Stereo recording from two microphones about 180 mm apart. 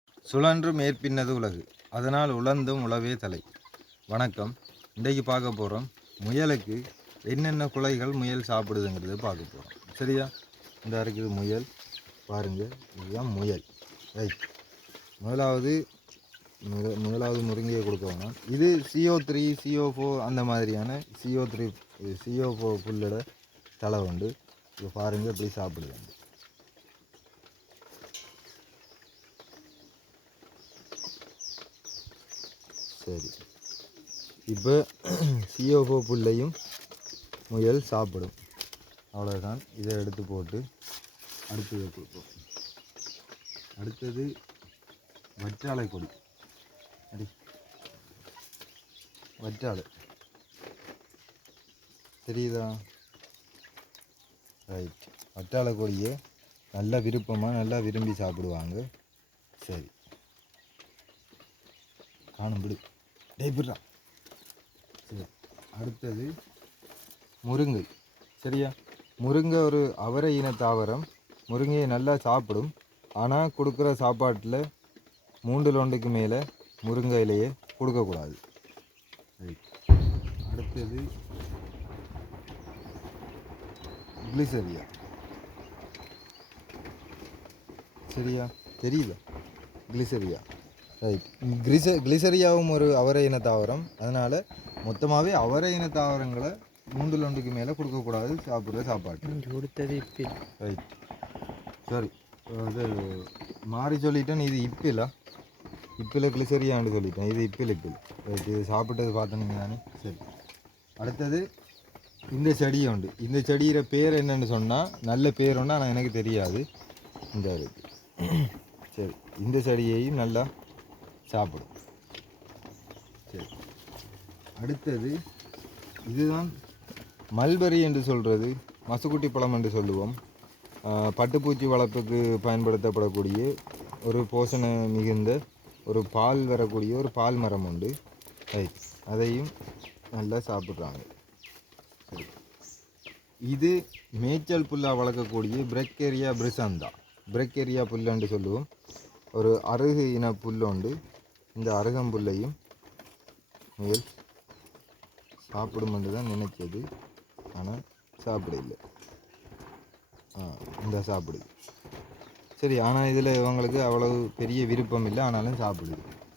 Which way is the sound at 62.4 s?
35° left (ahead or behind).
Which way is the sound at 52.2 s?
25° left (ahead or behind).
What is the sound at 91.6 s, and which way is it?
Speech, 45° left (ahead or behind).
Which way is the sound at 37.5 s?
30° left (ahead or behind).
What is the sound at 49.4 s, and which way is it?
Speech, 15° left (ahead or behind).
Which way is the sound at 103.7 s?
20° left (ahead or behind).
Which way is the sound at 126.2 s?
25° left (ahead or behind).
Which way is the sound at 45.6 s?
15° left (ahead or behind).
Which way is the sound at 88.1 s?
30° left (ahead or behind).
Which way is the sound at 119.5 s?
40° left (ahead or behind).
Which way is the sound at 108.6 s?
35° left (ahead or behind).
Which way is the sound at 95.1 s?
40° left (ahead or behind).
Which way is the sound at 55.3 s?
35° left (ahead or behind).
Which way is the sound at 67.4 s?
30° left (ahead or behind).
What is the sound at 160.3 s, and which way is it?
Speech, 30° left (ahead or behind).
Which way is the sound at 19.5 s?
10° left (ahead or behind).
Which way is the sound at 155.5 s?
30° left (ahead or behind).